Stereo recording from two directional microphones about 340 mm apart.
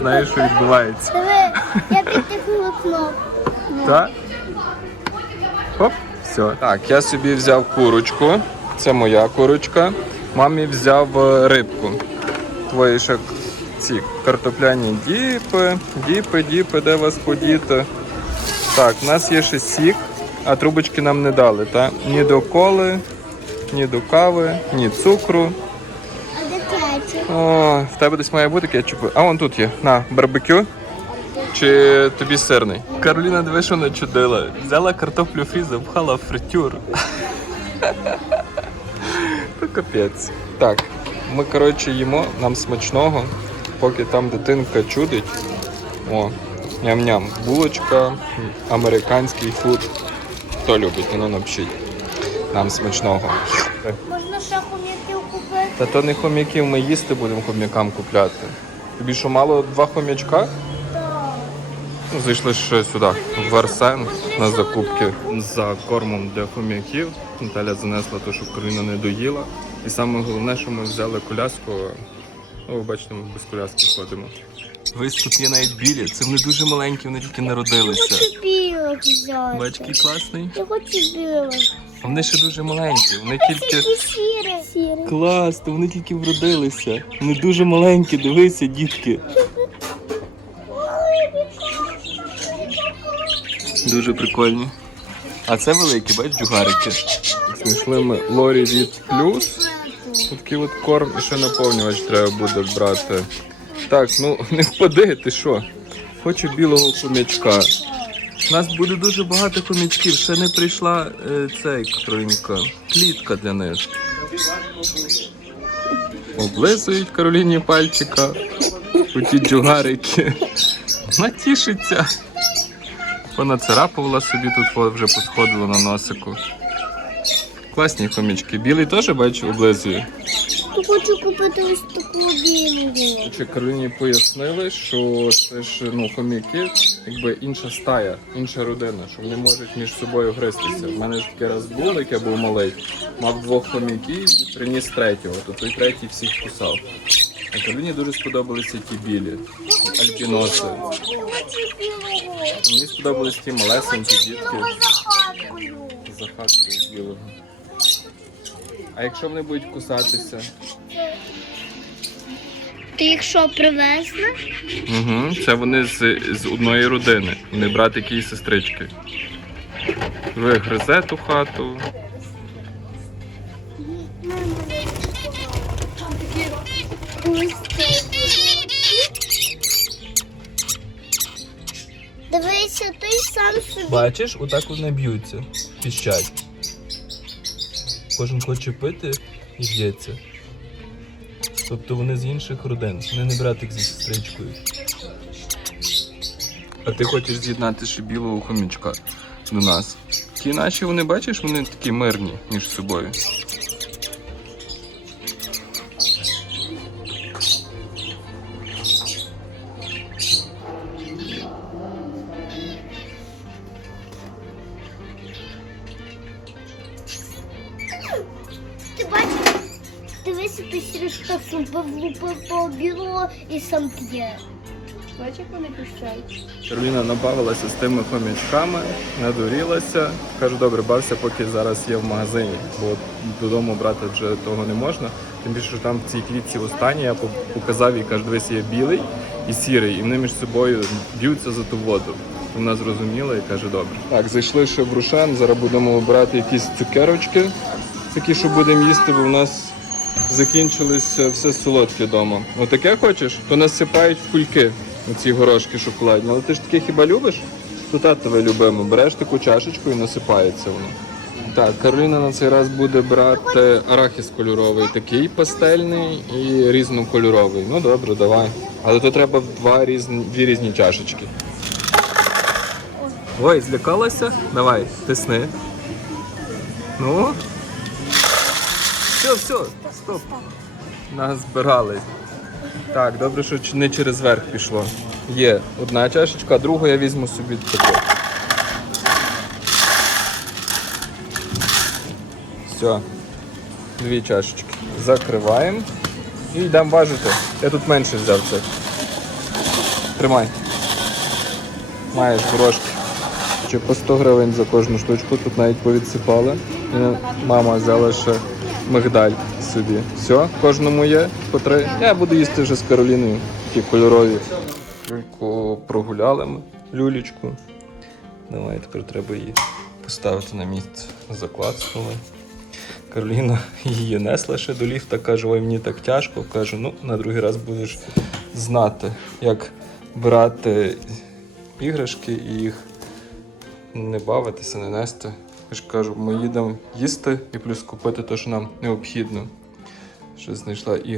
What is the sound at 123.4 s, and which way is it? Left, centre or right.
Speech, centre.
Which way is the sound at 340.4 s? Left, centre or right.
Centre.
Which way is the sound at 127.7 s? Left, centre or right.
Centre.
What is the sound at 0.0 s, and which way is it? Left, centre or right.
Speech, centre.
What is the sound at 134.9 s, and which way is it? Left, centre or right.
Speech, left.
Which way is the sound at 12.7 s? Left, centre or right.
Centre.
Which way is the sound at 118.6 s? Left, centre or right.
Right.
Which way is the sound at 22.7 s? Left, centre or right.
Centre.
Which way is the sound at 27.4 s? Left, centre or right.
Centre.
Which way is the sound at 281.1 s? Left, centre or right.
Centre.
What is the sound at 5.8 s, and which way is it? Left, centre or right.
Speech, centre.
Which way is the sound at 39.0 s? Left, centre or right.
Centre.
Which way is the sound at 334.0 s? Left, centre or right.
Centre.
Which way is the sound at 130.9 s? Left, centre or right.
Centre.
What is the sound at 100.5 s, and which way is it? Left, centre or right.
Speech, centre.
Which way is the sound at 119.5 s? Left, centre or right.
Centre.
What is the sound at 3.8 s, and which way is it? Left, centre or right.
Speech, centre.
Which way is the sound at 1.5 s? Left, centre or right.
Centre.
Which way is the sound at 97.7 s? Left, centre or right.
Centre.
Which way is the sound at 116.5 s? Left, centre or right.
Centre.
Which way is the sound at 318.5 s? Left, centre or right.
Centre.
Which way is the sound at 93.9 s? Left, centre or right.
Centre.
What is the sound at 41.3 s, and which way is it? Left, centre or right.
Speech, centre.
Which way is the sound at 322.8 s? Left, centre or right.
Centre.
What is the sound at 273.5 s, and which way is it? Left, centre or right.
Speech, centre.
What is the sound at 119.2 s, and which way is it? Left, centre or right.
Speech, right.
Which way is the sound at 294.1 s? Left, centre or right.
Centre.